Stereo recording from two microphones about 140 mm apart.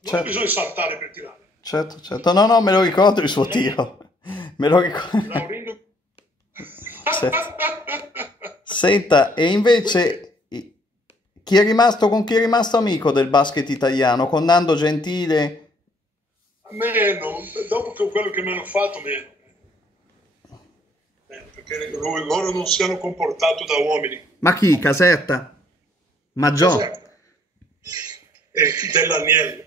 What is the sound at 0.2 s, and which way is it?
Speech, 10° right (ahead or behind).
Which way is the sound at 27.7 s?
30° right (ahead or behind).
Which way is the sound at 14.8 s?
30° left (ahead or behind).